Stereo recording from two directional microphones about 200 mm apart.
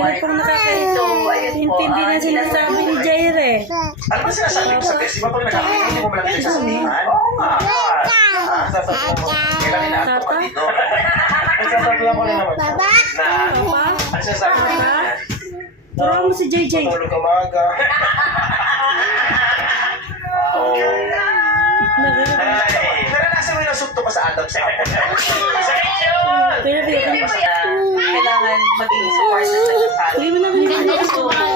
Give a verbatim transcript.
Ano pong nakakaito? Intindi na sinasabi ni Jaire. Ano ba sinasabi mo sa test? Di ba pag nakakaito, hindi mo malaki sa sabihan? Oo nga. Sasabihan mo. Kailan inaantok ka dito? Ang sasabihan ko na naman. Baba? Baba? Ang sasabihan ko na. Turo mo si J J. Patulog ka maaga. Oo. Naranasan mo yung nasugto ka sa atom sa ako. Sa inyo! Kailangan maging support sa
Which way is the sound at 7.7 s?
20° right (ahead or behind).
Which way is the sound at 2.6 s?
55° right (ahead or behind).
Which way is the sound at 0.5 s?
15° right (ahead or behind).